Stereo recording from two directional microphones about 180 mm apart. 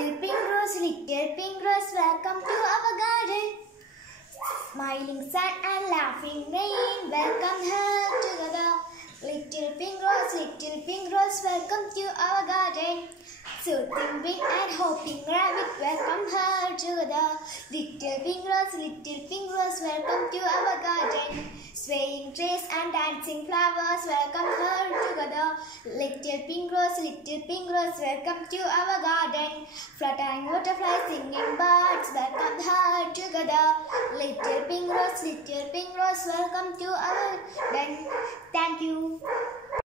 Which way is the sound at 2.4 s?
20° left (ahead or behind).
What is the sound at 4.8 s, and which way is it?
A child's voice, 15° left (ahead or behind).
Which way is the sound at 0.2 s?
15° left (ahead or behind).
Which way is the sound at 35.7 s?
20° left (ahead or behind).